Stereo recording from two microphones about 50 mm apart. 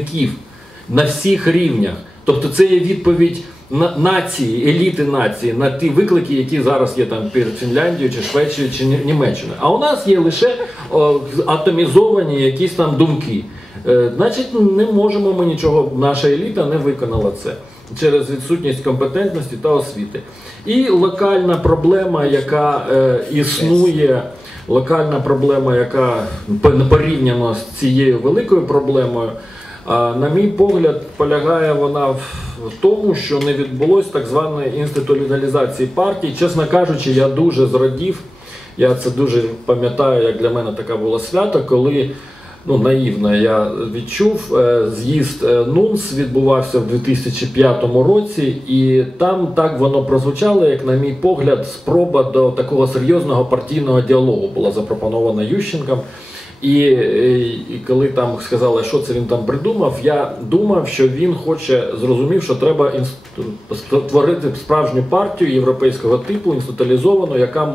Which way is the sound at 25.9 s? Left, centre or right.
Centre.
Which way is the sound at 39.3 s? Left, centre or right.
Centre.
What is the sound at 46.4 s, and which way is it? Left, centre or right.
Speech, right.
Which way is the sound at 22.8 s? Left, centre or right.
Centre.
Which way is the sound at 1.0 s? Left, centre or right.
Centre.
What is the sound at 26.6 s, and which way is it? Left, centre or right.
A man's voice, centre.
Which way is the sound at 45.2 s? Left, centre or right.
Centre.